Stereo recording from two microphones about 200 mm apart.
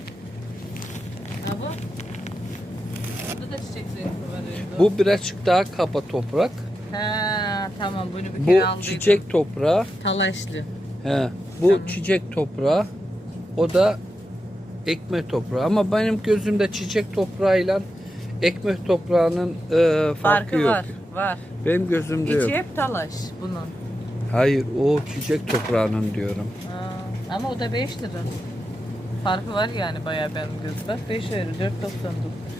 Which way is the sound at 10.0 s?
65° left (ahead or behind).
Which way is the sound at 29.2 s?
25° left (ahead or behind).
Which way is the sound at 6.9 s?
20° left (ahead or behind).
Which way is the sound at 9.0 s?
5° left (ahead or behind).